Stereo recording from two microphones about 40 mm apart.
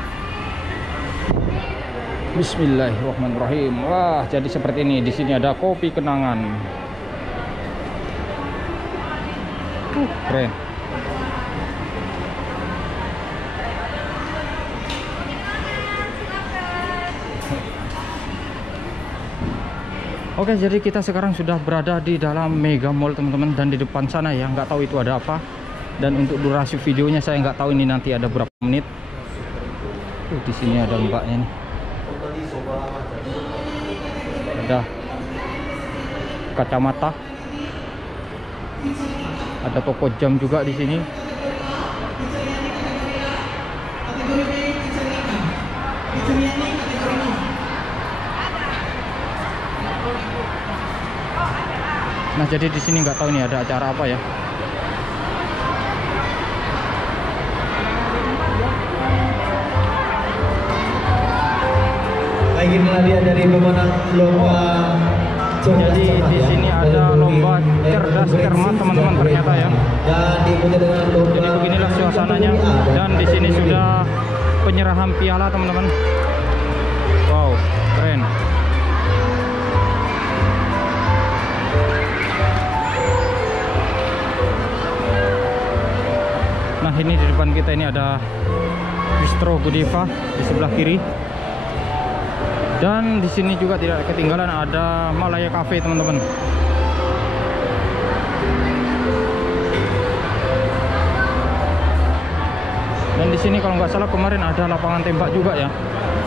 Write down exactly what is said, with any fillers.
Bismillahirrahmanirrahim. Wah, jadi seperti ini. Di sini ada kopi kenangan. Uh, keren. Oke, jadi kita sekarang sudah berada di dalam Mega Mall teman-teman, dan di depan sana ya nggak tahu itu ada apa. Dan untuk durasi videonya saya nggak tahu ini nanti ada berapa menit. Uh, di sini ada mbaknya nih. Ada kacamata, ada toko jam juga di sini. Nah, jadi di sini nggak tahu nih ada acara apa ya. Inilah dia dari pemenang lomba. Jadi di sini ada lomba cerdas cermat teman-teman ternyata ya. Dan diikuti dengan lomba. Jadi beginilah suasananya. Dan di sini sudah penyerahan piala teman-teman. Wow, keren. Nah, ini di depan kita ini ada Bistro Godiva di sebelah kiri. Dan di sini juga tidak ketinggalan ada Malaya Cafe teman-teman. Dan di sini kalau nggak salah kemarin ada lapangan tembak juga ya.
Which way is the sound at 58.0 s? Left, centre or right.
Right.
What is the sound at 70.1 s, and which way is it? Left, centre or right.
Speech, centre.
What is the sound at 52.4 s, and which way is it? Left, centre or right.
Speech, centre.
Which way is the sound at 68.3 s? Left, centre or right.
Centre.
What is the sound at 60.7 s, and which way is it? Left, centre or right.
Music, right.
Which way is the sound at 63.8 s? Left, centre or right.
Centre.